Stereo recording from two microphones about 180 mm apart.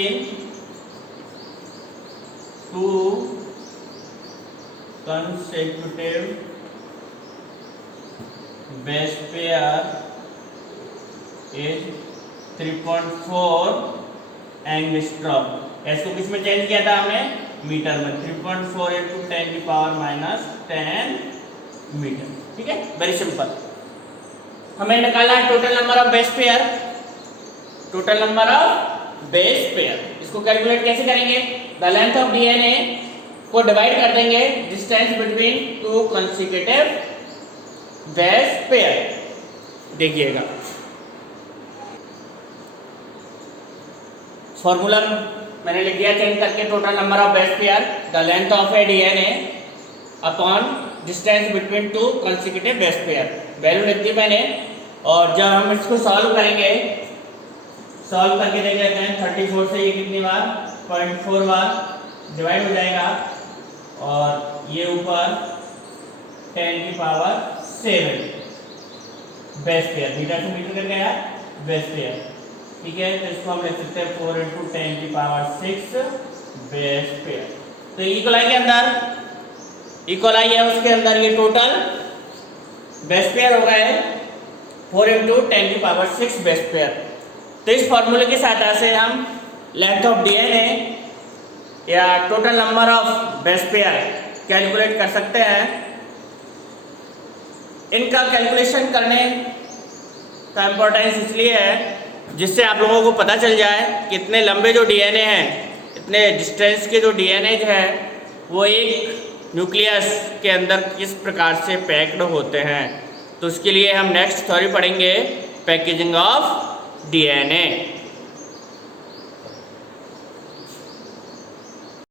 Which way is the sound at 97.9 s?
15° right (ahead or behind).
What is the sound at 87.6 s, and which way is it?
A woman's voice, 5° right (ahead or behind).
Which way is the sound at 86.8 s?
25° left (ahead or behind).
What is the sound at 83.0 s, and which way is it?
A man's voice, 45° left (ahead or behind).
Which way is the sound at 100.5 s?
15° right (ahead or behind).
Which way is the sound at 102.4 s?
5° right (ahead or behind).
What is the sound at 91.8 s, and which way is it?
A woman's voice, 10° right (ahead or behind).